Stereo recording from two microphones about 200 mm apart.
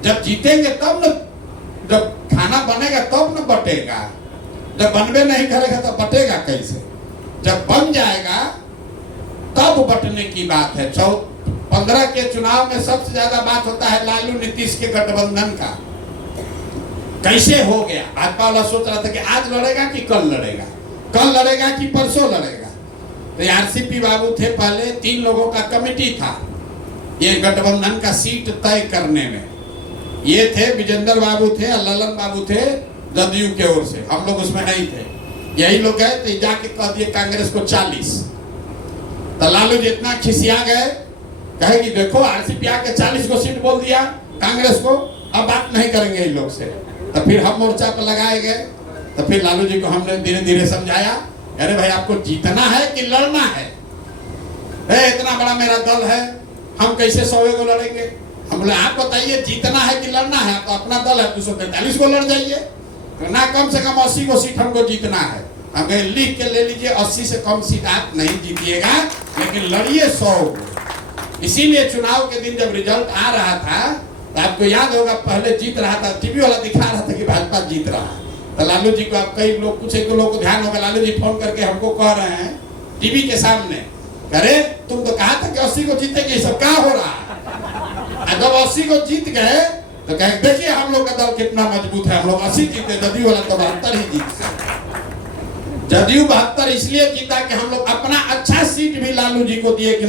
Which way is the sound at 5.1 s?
45° right (ahead or behind).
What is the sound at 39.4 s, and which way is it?
A man's voice, 45° right (ahead or behind).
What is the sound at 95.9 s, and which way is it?
A man's voice, 45° right (ahead or behind).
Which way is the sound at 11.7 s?
45° right (ahead or behind).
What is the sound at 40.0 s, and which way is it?
Speech, 45° right (ahead or behind).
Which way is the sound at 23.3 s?
45° right (ahead or behind).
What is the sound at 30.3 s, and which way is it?
A man's voice, 45° right (ahead or behind).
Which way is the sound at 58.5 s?
45° right (ahead or behind).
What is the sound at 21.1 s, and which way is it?
A man's voice, 45° right (ahead or behind).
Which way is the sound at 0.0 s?
45° right (ahead or behind).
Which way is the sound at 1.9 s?
45° right (ahead or behind).